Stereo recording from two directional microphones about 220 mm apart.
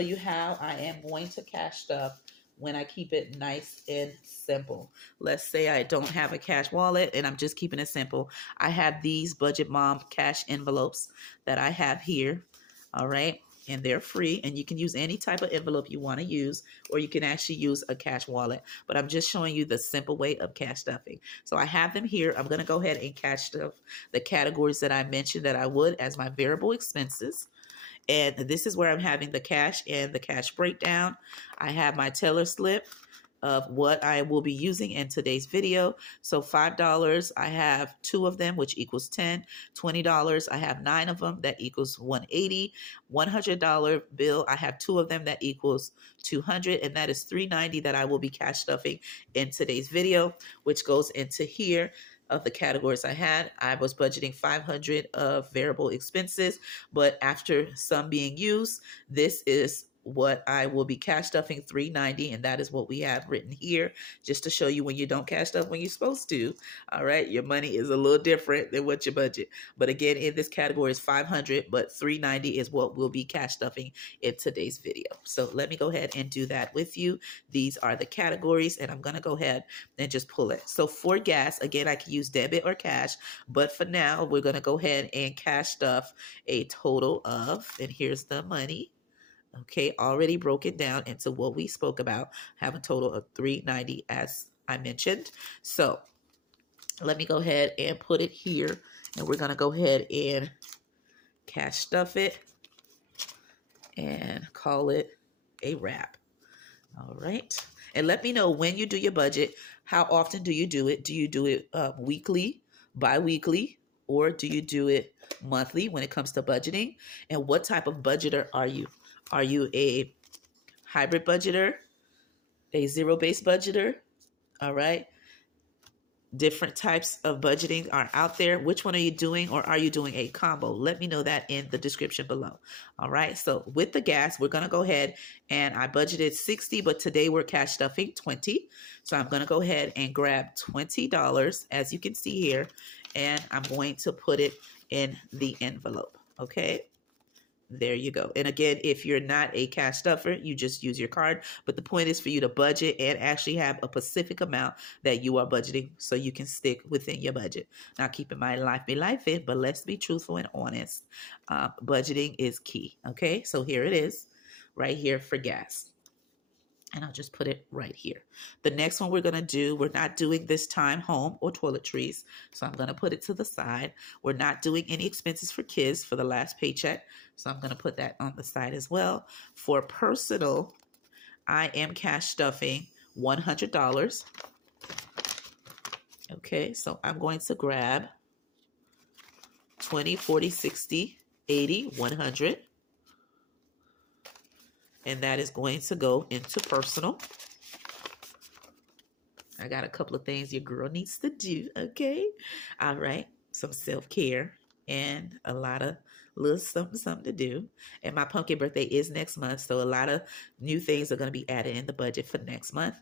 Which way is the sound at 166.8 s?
45° left (ahead or behind).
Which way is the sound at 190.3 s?
35° left (ahead or behind).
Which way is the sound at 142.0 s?
40° left (ahead or behind).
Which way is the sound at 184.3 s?
15° left (ahead or behind).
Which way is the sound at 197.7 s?
5° left (ahead or behind).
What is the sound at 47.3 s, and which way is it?
Speech, 40° left (ahead or behind).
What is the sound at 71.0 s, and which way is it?
Speech, 40° left (ahead or behind).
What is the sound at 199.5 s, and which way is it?
Speech, 40° left (ahead or behind).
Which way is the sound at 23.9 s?
40° left (ahead or behind).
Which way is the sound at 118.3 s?
25° left (ahead or behind).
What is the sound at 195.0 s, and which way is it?
Speech, 35° left (ahead or behind).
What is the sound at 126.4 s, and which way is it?
Speech, 35° left (ahead or behind).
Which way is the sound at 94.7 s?
40° left (ahead or behind).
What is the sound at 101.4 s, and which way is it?
Speech, 40° left (ahead or behind).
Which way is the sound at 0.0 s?
40° left (ahead or behind).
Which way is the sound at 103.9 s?
45° left (ahead or behind).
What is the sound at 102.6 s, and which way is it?
Cutlery, 10° left (ahead or behind).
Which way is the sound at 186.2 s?
35° left (ahead or behind).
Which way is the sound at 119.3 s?
35° left (ahead or behind).